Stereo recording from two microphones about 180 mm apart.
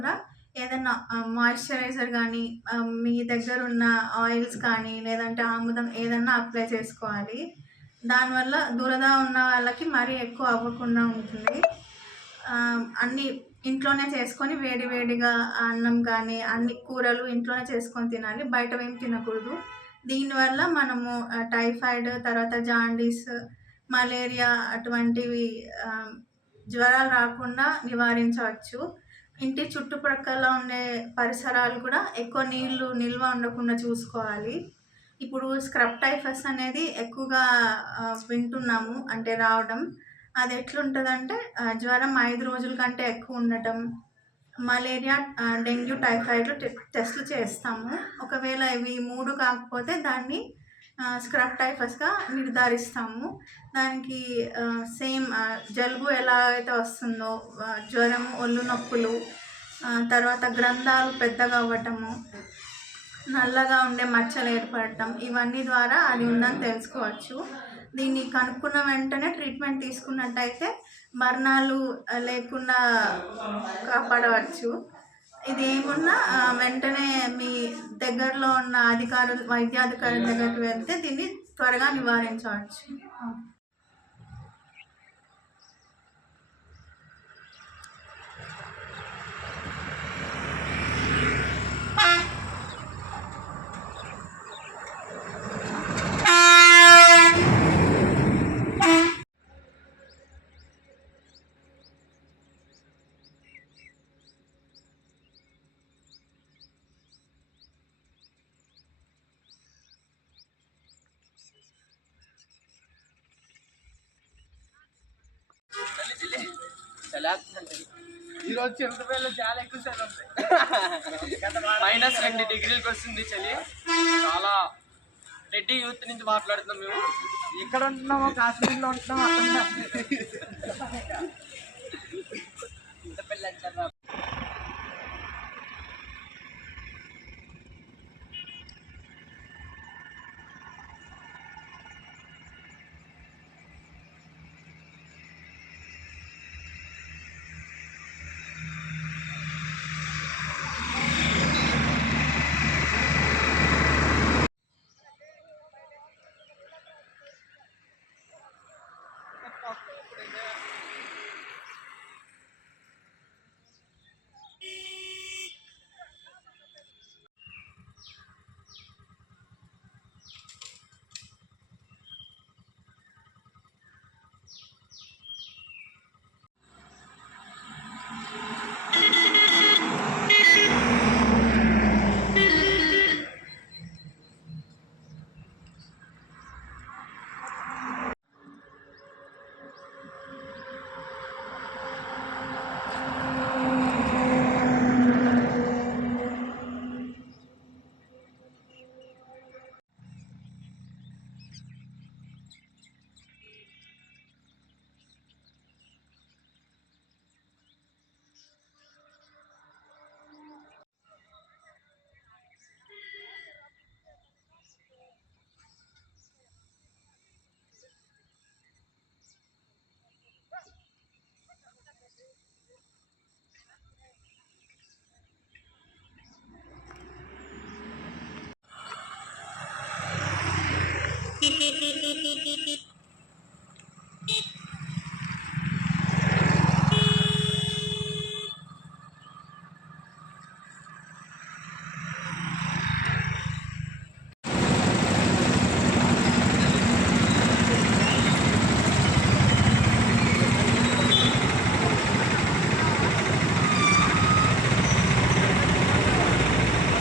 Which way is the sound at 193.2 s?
35° left (ahead or behind).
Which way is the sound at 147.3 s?
5° left (ahead or behind).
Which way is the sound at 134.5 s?
65° left (ahead or behind).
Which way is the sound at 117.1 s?
20° left (ahead or behind).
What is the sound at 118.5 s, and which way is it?
A man's voice, 15° left (ahead or behind).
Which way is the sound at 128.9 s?
5° left (ahead or behind).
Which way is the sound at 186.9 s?
5° left (ahead or behind).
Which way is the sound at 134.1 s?
65° left (ahead or behind).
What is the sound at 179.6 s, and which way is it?
Vehicle, 10° left (ahead or behind).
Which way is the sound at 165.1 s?
70° right (ahead or behind).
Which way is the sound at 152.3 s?
10° left (ahead or behind).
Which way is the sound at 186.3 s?
10° left (ahead or behind).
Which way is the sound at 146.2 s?
5° left (ahead or behind).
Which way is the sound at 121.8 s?
15° left (ahead or behind).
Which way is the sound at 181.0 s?
45° left (ahead or behind).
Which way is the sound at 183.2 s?
45° left (ahead or behind).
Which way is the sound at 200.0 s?
55° left (ahead or behind).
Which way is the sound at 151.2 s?
35° left (ahead or behind).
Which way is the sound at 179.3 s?
10° right (ahead or behind).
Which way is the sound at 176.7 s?
5° left (ahead or behind).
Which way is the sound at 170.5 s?
25° right (ahead or behind).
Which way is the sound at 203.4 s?
65° left (ahead or behind).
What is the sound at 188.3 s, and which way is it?
Music, 15° left (ahead or behind).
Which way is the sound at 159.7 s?
15° right (ahead or behind).